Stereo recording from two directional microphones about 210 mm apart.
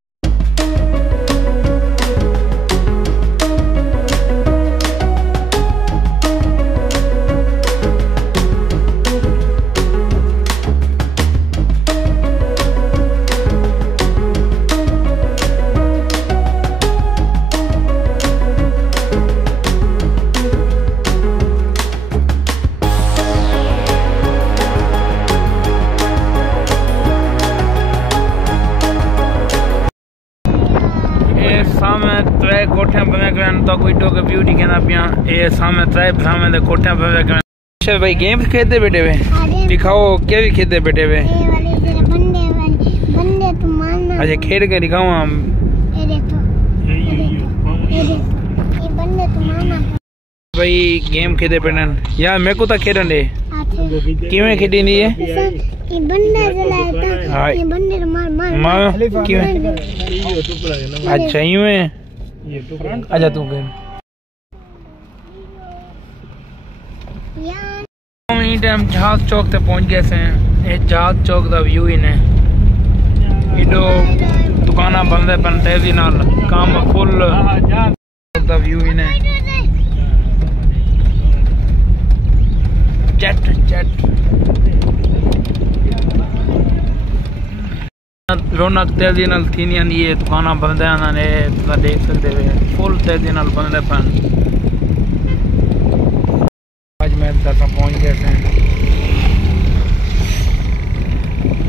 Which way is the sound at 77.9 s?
5° left (ahead or behind).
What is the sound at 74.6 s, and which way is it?
Speech, 20° left (ahead or behind).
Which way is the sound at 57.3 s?
5° left (ahead or behind).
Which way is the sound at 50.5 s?
Centre (ahead or behind).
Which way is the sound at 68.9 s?
10° left (ahead or behind).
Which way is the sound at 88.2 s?
Centre (ahead or behind).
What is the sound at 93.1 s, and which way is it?
Speech, 5° right (ahead or behind).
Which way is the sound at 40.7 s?
Centre (ahead or behind).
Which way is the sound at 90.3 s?
10° right (ahead or behind).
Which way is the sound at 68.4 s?
15° left (ahead or behind).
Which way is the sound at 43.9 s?
10° right (ahead or behind).